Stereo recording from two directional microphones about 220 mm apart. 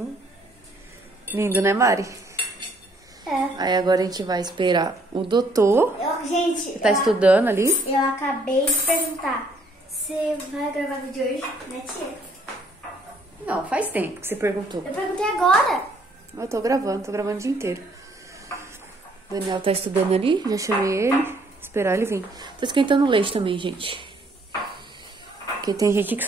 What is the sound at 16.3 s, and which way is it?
A woman's voice, 15° right (ahead or behind).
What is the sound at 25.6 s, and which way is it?
A woman's voice, 15° right (ahead or behind).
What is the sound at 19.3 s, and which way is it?
Speech, 20° right (ahead or behind).